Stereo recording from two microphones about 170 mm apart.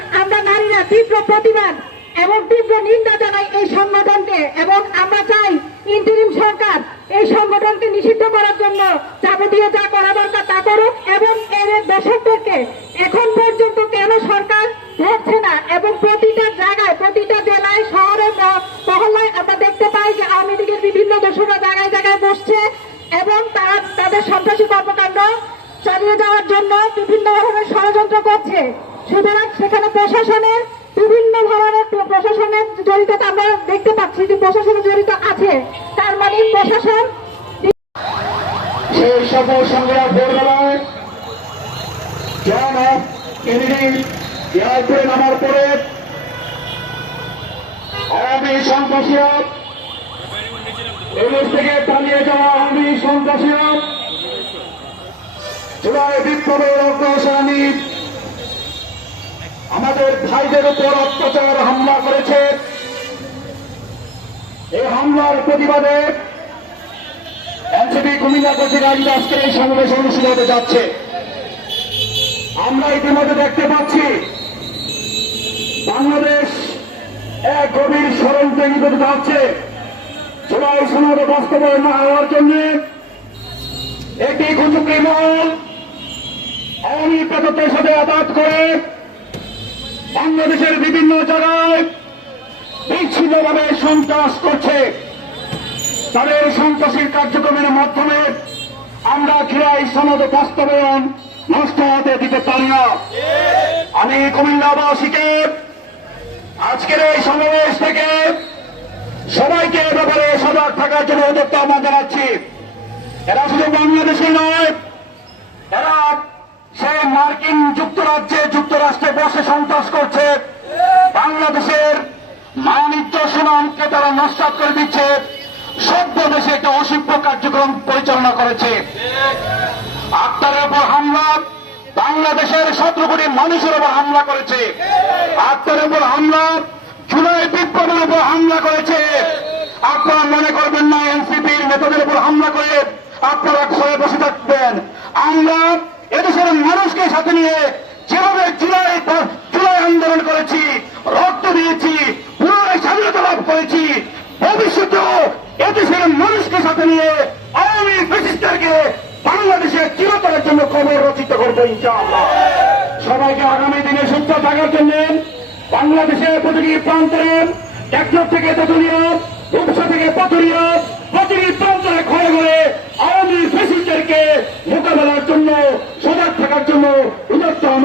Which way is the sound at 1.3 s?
70° left (ahead or behind).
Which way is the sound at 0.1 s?
65° left (ahead or behind).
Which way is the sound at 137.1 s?
25° left (ahead or behind).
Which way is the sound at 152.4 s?
25° left (ahead or behind).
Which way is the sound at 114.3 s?
45° left (ahead or behind).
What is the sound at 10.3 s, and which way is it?
A man's voice, 70° left (ahead or behind).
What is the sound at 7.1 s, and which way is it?
A man's voice, 65° left (ahead or behind).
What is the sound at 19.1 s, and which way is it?
A man's voice, 70° left (ahead or behind).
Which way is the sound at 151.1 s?
25° left (ahead or behind).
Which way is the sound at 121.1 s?
30° left (ahead or behind).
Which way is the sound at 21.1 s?
70° left (ahead or behind).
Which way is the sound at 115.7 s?
35° left (ahead or behind).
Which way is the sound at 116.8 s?
35° left (ahead or behind).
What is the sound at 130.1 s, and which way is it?
A man's voice, 35° left (ahead or behind).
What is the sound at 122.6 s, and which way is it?
A man's voice, 30° left (ahead or behind).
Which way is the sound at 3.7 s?
70° left (ahead or behind).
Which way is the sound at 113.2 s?
45° left (ahead or behind).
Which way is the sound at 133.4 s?
30° left (ahead or behind).